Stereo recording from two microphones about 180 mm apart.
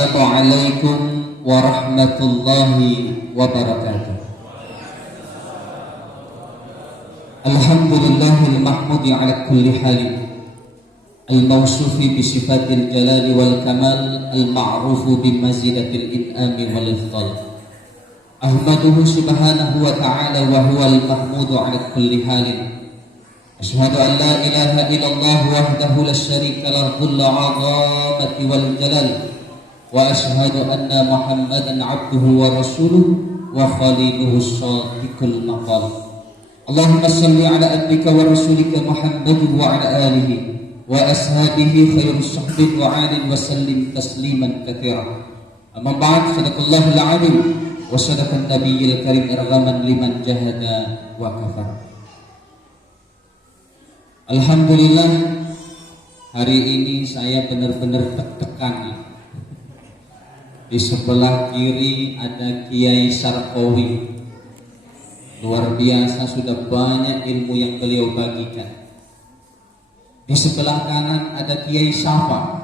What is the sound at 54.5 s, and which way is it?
Mantra, 35° left (ahead or behind).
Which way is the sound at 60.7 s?
35° left (ahead or behind).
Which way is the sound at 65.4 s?
35° left (ahead or behind).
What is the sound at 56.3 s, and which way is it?
Mantra, 35° left (ahead or behind).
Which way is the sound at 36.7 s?
35° left (ahead or behind).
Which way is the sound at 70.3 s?
35° left (ahead or behind).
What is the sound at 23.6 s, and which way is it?
Mantra, 35° left (ahead or behind).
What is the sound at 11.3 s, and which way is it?
A man's voice, 35° left (ahead or behind).